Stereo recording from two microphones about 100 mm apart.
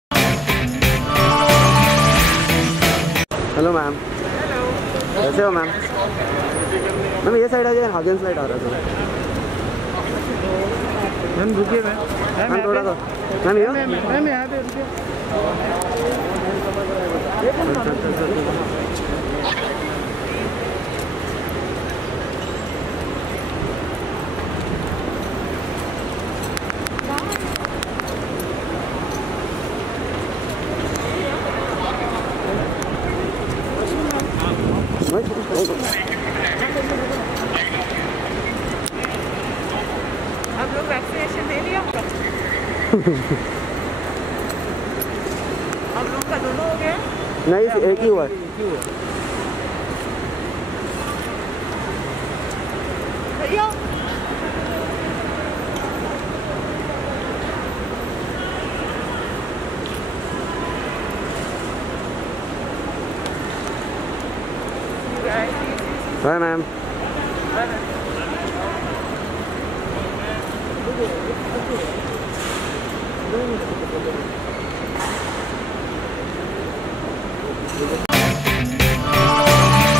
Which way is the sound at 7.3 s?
45° left (ahead or behind).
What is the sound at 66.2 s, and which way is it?
Speech, 15° left (ahead or behind).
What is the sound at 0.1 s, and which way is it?
Music, centre (ahead or behind).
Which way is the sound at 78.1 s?
Centre (ahead or behind).